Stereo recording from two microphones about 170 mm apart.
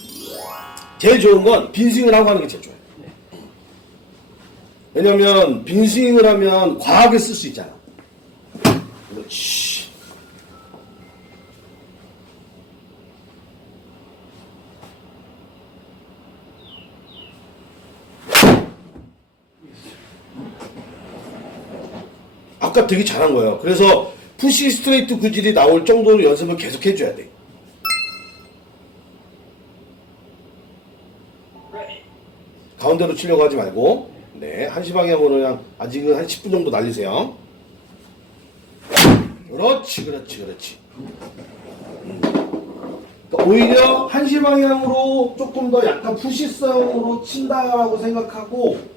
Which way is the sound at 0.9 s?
45° left (ahead or behind).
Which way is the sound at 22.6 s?
55° left (ahead or behind).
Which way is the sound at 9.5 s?
45° left (ahead or behind).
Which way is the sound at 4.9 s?
55° left (ahead or behind).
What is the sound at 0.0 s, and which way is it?
Music, centre (ahead or behind).